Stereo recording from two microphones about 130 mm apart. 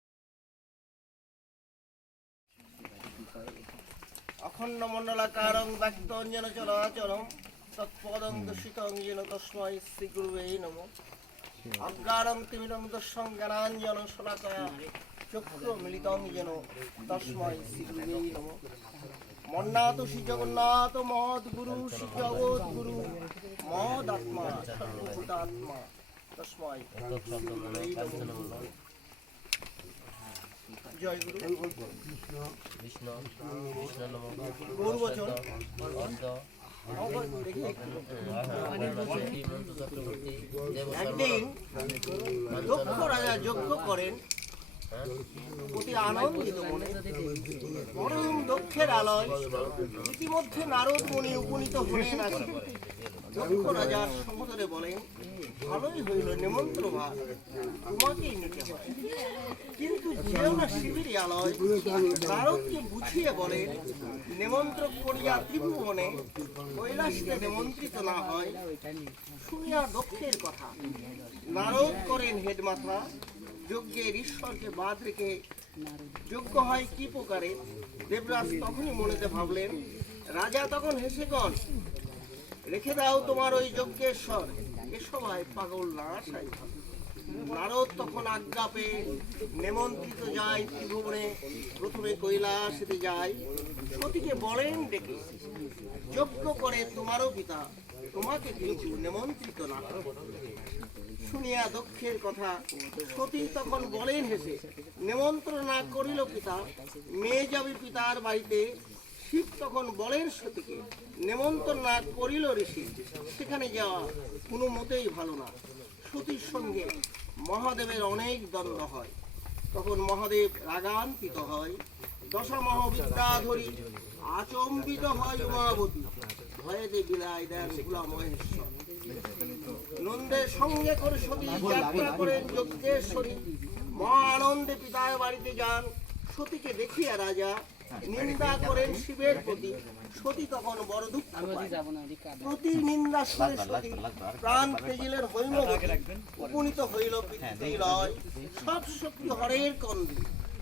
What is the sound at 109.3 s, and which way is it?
Speech, 5° left (ahead or behind).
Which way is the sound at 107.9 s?
Centre (ahead or behind).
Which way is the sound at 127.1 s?
15° left (ahead or behind).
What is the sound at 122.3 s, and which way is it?
A man's voice, 15° left (ahead or behind).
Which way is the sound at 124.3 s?
15° left (ahead or behind).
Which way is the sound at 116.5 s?
15° left (ahead or behind).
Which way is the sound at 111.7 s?
5° left (ahead or behind).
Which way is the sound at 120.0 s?
5° left (ahead or behind).